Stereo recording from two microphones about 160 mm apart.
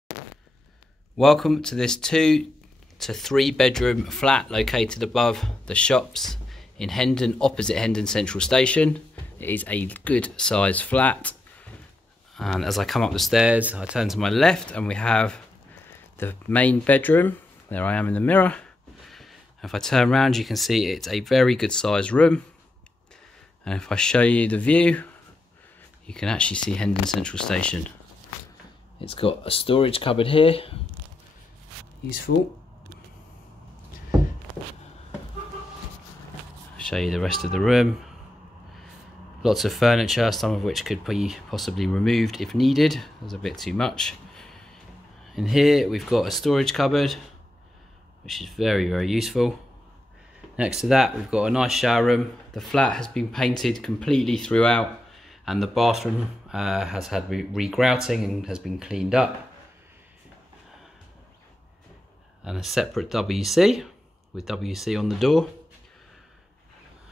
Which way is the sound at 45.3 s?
Centre (ahead or behind).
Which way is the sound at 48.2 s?
Centre (ahead or behind).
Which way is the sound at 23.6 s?
5° left (ahead or behind).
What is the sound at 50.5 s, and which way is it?
Speech, 5° right (ahead or behind).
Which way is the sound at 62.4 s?
Centre (ahead or behind).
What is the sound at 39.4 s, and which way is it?
Speech, centre (ahead or behind).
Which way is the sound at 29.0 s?
35° left (ahead or behind).